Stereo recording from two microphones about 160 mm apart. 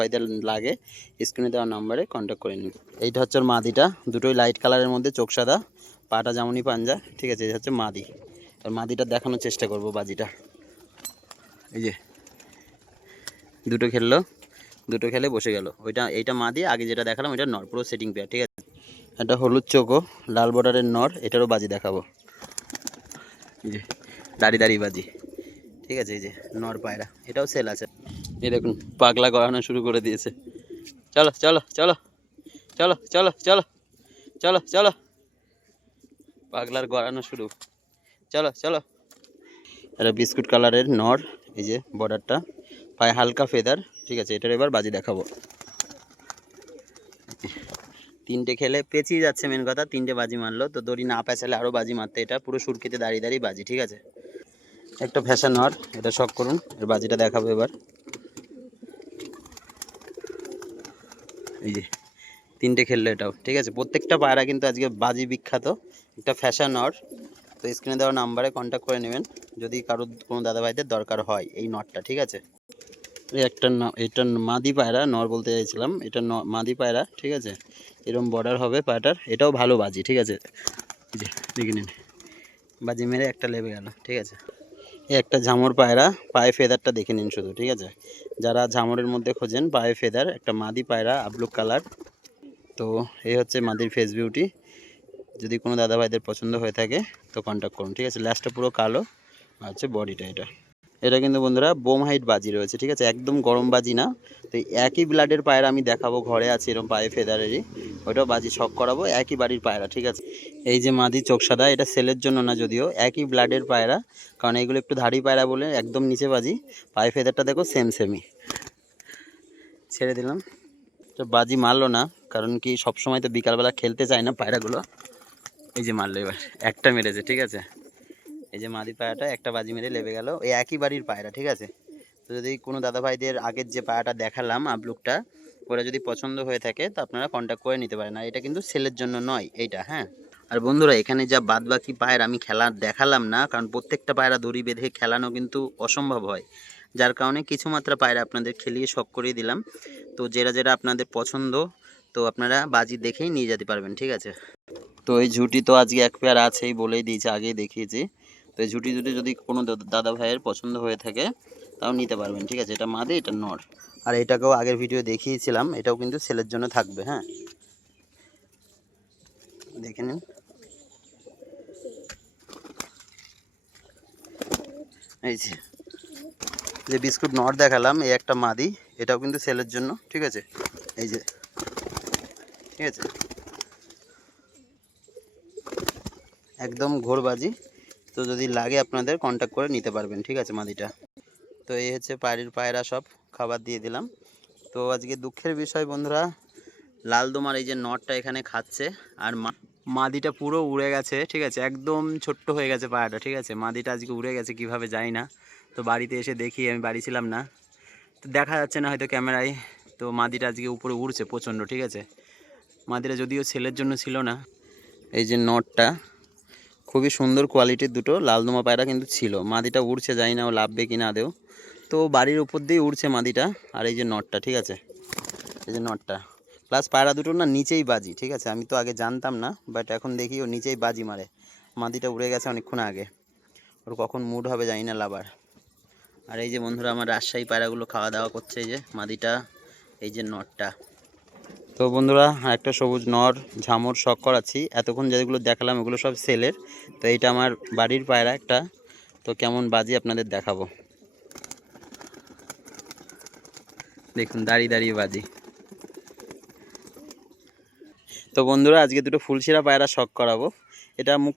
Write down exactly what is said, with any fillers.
লাগে স্ক্রিনে দেওয়া নম্বরে কন্ট্যাক্ট করে নিন। এইটা হচ্ছে মাদিটা, দুটোই লাইট কালারের মধ্যে, চোখ সাদা, পাটা জামুনি পাঞ্জা, ঠিক আছে। এই হচ্ছে মাদি, আর মাদিটা দেখানোর চেষ্টা করব বাজিটা। এই যে দুটো খেললো, দুটো খেলে বসে গেল। ওইটা এইটা মাদি, আগে যেটা দেখালাম ওইটা নর, পুরো সেটিং পেয়ার, ঠিক আছে। এটা হলুদ চোখো লাল বর্ডারের নর, এটারও বাজি দেখাবো। এই যে দাড়ি দাড়ি বাজি, ঠিক আছে। এই যে নর পায়রা, এটাও সেল আছে। এই দেখুন পাগলা করানো শুরু করে দিয়েছে। চলো চলো চলো চলো চলো চলো চলো চলো, পাগলার গড়ানো শুরু, চলো চলো। এটা বিস্কুট কালারের নর, এই যে বর্ডারটা, পায়ে হালকা ফেদার, ঠিক আছে। এটার এবার বাজি দেখাবো। তিনটে খেলে পেঁচিয়ে যাচ্ছে, মেন কথা তিনটে বাজি মারলো, তো দড়ি না পেঁচালে আরও বাজি মারতে। এটা পুরো সুরকিতে দাঁড়িয়ে দাঁড়িয়ে বাজি, ঠিক আছে। একটা ভেসা নর, এটা শখ করুন, এর বাজিটা দেখাবো এবার। এই যে তিনটে খেললো এটাও, ঠিক আছে। প্রত্যেকটা পায়রা কিন্তু আজকে বাজি বিখ্যাত। একটা ফ্যাশন নট, তো স্ক্রিনে দেওয়া নাম্বারে কন্ট্যাক্ট করে নেবেন যদি কারোর কোনো দাদাভাইদের দরকার হয় এই নটটা, ঠিক আছে। এই একটা এটা মাদি পায়রা, নর বলতে চাইছিলাম, এটা মাদি পায়রা, ঠিক আছে। এরকম বর্ডার হবে পায়রাটার, এটাও ভালো বাজি, ঠিক আছে। যে দেখে নিন, বাজি মেরে একটা লেবে গেল, ঠিক আছে। এই একটা ঝামর পায়রা, পায়ে ফেদারটা দেখে নিন শুধু, ঠিক আছে। যারা ঝামরের মধ্যে খোঁজেন পায়ে ফেদার, একটা মাদি পায়রা আবলুক কালার। তো এই হচ্ছে মাদির ফেস বিউটি। যদি কোনো দাদাভাইদের পছন্দ হয়ে থাকে তো কন্ট্যাক্ট করুন, ঠিক আছে। ল্যাসটা পুরো কালো, হচ্ছে বডিটা এটা। এটা কিন্তু বন্ধুরা বোম হাইট বাজি রয়েছে, ঠিক আছে, একদম গরম বাজি না। তো একই ব্লাডের পায়রা আমি দেখাবো, ঘরে আছে এরকম পায়ে ফেদারেরই, ওইটাও বাজি শখ করাবো, একই বাড়ির পায়রা, ঠিক আছে। এই যে মাদি চোখ সাদা, এটা সেলের জন্য না, যদিও একই ব্লাডের পায়রা, কারণ এইগুলো একটু ধাড়ি পায়রা বলে একদম নিচে বাজি। পায়ে ফেদারটা দেখো সেম সেমই, ছেড়ে দিলাম। তো বাজি মারলো না, কারণ কি সবসময় তো বিকালবেলা খেলতে চায় না পায়রাগুলো। এই যে মারলো এবার, একটা মেরেছে, ঠিক আছে। এই যে মাদি পায়রাটা একটা বাজি মেরে লেবে গেল, এই একই বাড়ির পায়রা, ঠিক আছে। তো যদি কোনো দাদাভাইদের আগের যে পায়রাটা দেখালাম আবলুকটা, ওরা যদি পছন্দ হয়ে থাকে তো আপনারা কন্ট্যাক্ট করে নিতে পারেন। আর এটা কিন্তু সেলের জন্য নয় এইটা, হ্যাঁ। আর বন্ধুরা এখানে যা বাদ বাকি পায়রা আমি খেলা দেখালাম না, কারণ প্রত্যেকটা পায়রা দড়ি বেঁধে খেলানো কিন্তু অসম্ভব হয়, যার কারণে কিছু মাত্রা পায়রা আপনাদের খেলিয়ে শখ করিয়ে দিলাম। তো যেটা যেটা আপনাদের পছন্দ তো আপনারা বাজি দেখেই নিয়ে যেতে পারবেন, ঠিক আছে। তো এই ঝুটি তো আজকে এক পেয়ার আছেই, বলেই দিয়েছে, আগেই দেখিয়েছি। তো এই ঝুটি ঝুটি যদি কোনো দাদা ভাইয়ের পছন্দ হয়ে থাকে তাও নিতে পারবেন, ঠিক আছে। এটা মাদি, এটা নর। আর এটাকেও আগের ভিডিও দেখিয়েছিলাম, এটাও কিন্তু সেলের জন্য থাকবে, হ্যাঁ, দেখে নিন। এই যে যে বিস্কুট নর দেখালাম, এই একটা মাদি, এটাও কিন্তু সেলের জন্য, ঠিক আছে। এই যে, ঠিক আছে, একদম ঘোরবাজি। তো যদি লাগে আপনাদের কন্ট্যাক্ট করে নিতে পারবেন, ঠিক আছে মাদিটা। তো এই হচ্ছে পায়রির পায়রা, সব খাবার দিয়ে দিলাম। তো আজকে দুঃখের বিষয় বন্ধুরা, লালদোমার এই যে নটটা এখানে খাচ্ছে, আর মাদিটা পুরো উড়ে গেছে, ঠিক আছে, একদম ছোট্ট হয়ে গেছে পায়রাটা, ঠিক আছে। মাদিটা আজকে উড়ে গেছে কিভাবে যাই না। তো বাড়িতে এসে দেখি, আমি বাড়ি ছিলাম না, তো দেখা যাচ্ছে না হয়তো ক্যামেরায়। তো মাদিটা আজকে উপরে উড়ছে প্রচণ্ড, ঠিক আছে। মাদিটা যদিও ছেলের জন্য ছিল না। এই যে নটটা খুবই সুন্দর কোয়ালিটির দুটো লালদোমা পায়রা কিন্তু ছিল। মাদিটা উড়ছে, যাই না ও লাভবে কি না দেও। তো বাড়ির উপর দিয়ে উড়ছে মাদিটা। আর এই যে নটটা, ঠিক আছে, এই যে নটটা প্লাস পায়রা দুটো না নিচেই বাজি, ঠিক আছে। আমি তো আগে জানতাম না, বাট এখন দেখি ও নিচেই বাজি মারে। মাদিটা উড়ে গেছে অনেকক্ষণ আগে, ওর কখন মুড হবে জানি না লাভার। আর এই যে বন্ধুরা আমার রাজশাহী পায়রাগুলো খাওয়া দাওয়া করছে, এই যে মাদিটা, এই যে নটটা। তো বন্ধুরা একটা সবুজ নর ঝামর শখ করাচ্ছি। এতক্ষণ যেগুলো দেখালাম এগুলো সব সেলের। তো এইটা আমার বাড়ির পায়রা একটা, তো কেমন বাজি আপনাদের দেখাবো। দেখুন দাঁড়িয়ে দাঁড়িয়ে বাজি। তো বন্ধুরা আজকে দুটো ফুলশিরা পায়রা শখ করাবো। এটা মুখ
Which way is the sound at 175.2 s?
15° left (ahead or behind).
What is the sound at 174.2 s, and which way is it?
Bird, 10° left (ahead or behind).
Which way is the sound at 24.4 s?
20° left (ahead or behind).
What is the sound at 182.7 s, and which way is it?
Speech, 15° left (ahead or behind).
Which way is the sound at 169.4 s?
20° left (ahead or behind).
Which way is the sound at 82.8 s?
20° left (ahead or behind).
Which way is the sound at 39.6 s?
15° left (ahead or behind).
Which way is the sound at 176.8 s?
15° left (ahead or behind).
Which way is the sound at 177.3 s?
Centre (ahead or behind).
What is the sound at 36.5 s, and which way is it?
Speech, 5° left (ahead or behind).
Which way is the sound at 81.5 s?
5° left (ahead or behind).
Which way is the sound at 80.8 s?
10° left (ahead or behind).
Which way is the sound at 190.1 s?
5° left (ahead or behind).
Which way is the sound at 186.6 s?
20° left (ahead or behind).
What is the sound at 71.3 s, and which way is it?
Speech, 15° left (ahead or behind).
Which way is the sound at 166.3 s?
15° left (ahead or behind).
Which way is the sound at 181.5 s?
10° left (ahead or behind).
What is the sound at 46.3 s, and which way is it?
Bird, 5° right (ahead or behind).